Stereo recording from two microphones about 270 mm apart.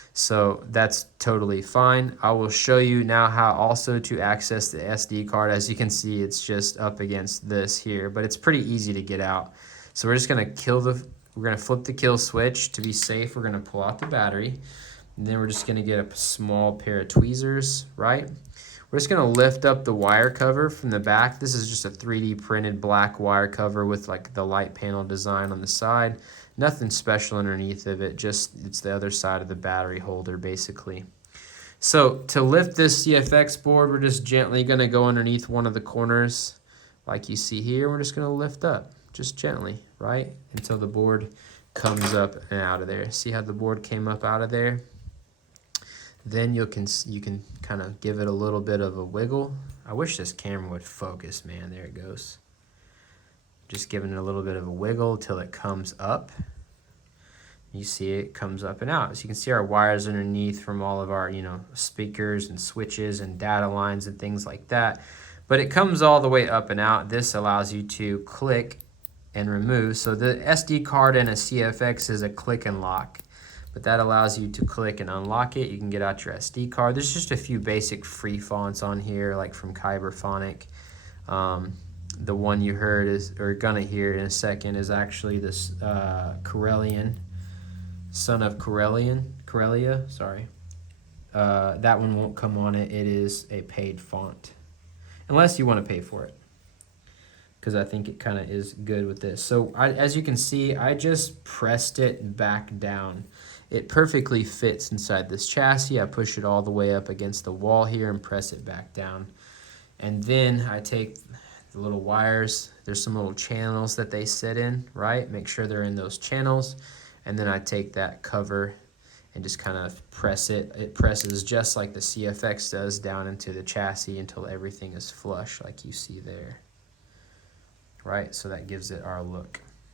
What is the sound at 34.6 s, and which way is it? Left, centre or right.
Speech, centre.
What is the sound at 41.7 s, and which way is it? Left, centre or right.
Speech, centre.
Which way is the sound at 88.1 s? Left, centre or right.
Right.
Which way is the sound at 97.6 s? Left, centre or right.
Right.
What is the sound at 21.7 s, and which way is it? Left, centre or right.
Speech, centre.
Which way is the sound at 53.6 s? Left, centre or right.
Centre.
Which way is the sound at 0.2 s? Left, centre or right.
Centre.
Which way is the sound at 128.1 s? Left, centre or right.
Centre.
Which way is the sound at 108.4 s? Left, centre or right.
Right.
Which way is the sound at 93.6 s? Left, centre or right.
Right.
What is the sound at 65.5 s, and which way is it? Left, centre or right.
Speech, centre.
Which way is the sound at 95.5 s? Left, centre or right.
Right.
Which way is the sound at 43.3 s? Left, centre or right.
Centre.